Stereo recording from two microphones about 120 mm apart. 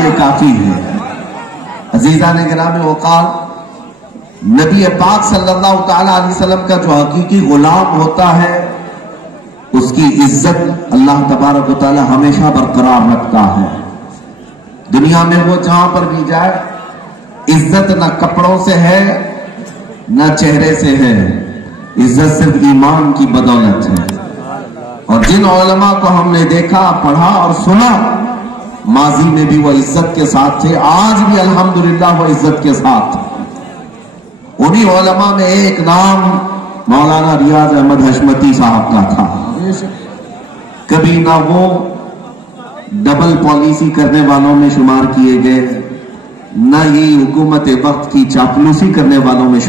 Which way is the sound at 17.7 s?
35° left (ahead or behind).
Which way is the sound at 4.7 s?
30° left (ahead or behind).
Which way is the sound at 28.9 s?
30° left (ahead or behind).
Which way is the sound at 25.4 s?
40° left (ahead or behind).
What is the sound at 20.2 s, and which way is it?
A man's voice, 30° left (ahead or behind).